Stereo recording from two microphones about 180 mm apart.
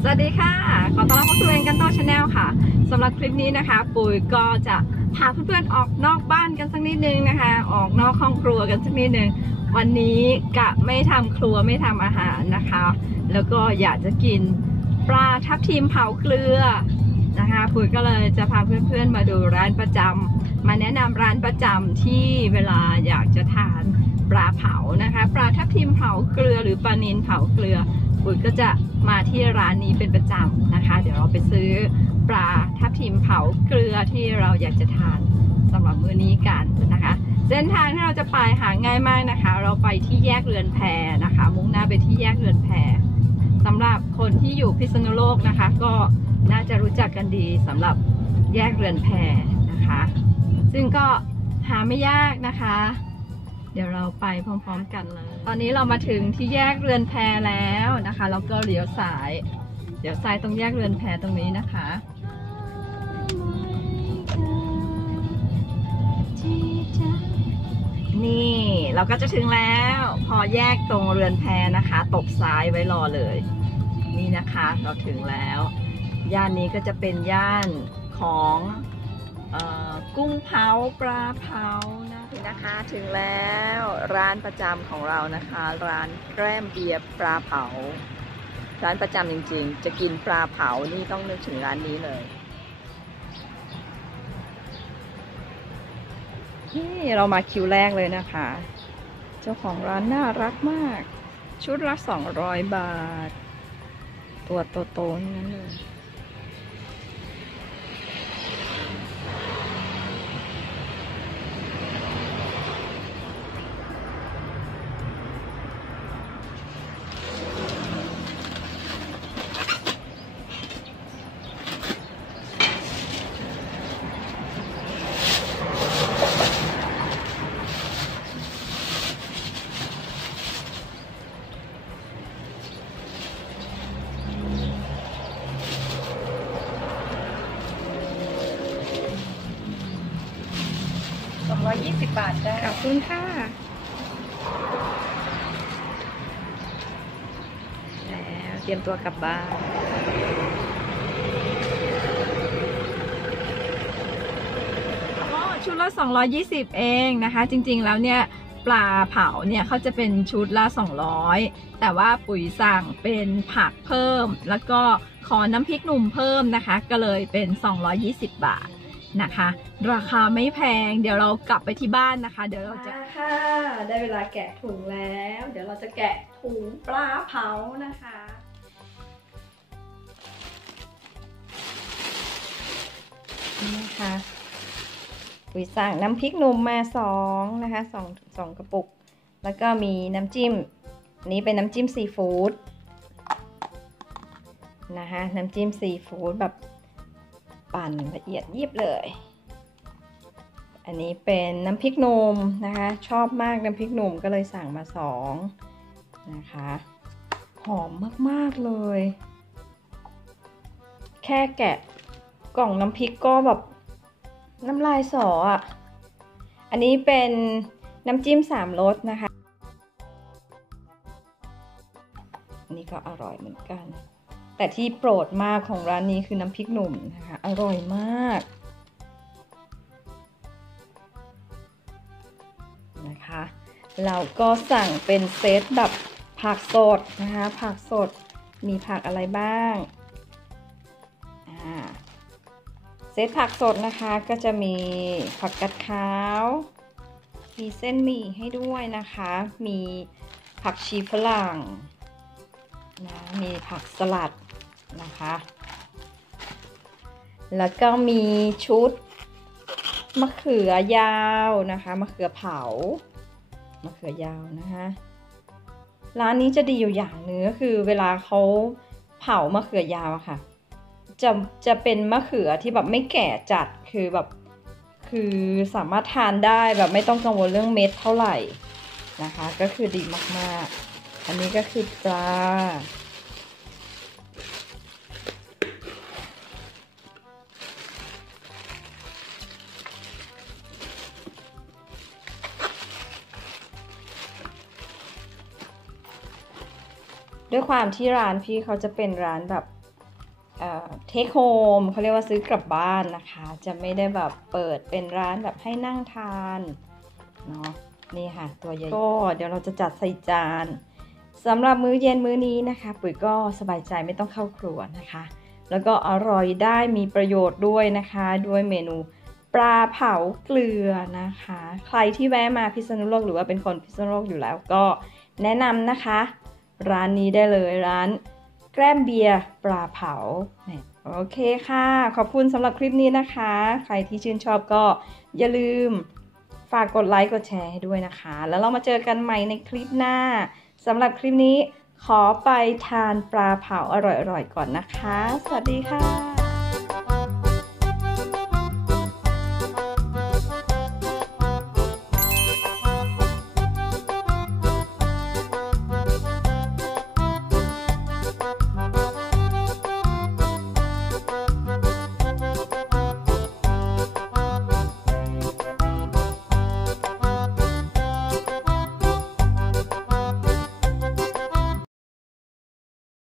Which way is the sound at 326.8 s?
Centre (ahead or behind).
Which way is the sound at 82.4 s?
15° right (ahead or behind).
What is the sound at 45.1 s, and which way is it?
Speech, 10° left (ahead or behind).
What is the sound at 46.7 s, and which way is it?
Music, 10° left (ahead or behind).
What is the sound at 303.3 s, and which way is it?
A woman's voice, centre (ahead or behind).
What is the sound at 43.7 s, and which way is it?
Speech, 10° left (ahead or behind).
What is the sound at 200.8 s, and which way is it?
Speech, centre (ahead or behind).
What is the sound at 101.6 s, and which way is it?
Speech, centre (ahead or behind).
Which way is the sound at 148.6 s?
Centre (ahead or behind).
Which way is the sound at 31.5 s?
5° left (ahead or behind).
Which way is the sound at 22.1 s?
5° left (ahead or behind).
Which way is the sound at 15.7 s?
10° left (ahead or behind).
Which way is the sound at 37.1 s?
10° left (ahead or behind).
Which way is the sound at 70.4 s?
10° left (ahead or behind).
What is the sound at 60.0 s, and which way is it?
Speech, 5° left (ahead or behind).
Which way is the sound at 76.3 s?
10° left (ahead or behind).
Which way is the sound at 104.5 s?
Centre (ahead or behind).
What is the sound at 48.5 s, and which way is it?
A woman's voice, 10° left (ahead or behind).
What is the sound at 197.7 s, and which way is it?
Speech, centre (ahead or behind).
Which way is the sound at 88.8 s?
20° right (ahead or behind).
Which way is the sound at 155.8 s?
5° left (ahead or behind).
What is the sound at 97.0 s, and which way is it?
A woman's voice, 15° right (ahead or behind).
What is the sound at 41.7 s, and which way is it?
Speech, 5° left (ahead or behind).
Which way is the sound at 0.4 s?
5° left (ahead or behind).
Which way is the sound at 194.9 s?
Centre (ahead or behind).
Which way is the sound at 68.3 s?
5° left (ahead or behind).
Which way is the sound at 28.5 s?
10° left (ahead or behind).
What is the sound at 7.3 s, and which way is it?
Speech, 10° left (ahead or behind).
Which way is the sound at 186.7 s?
Centre (ahead or behind).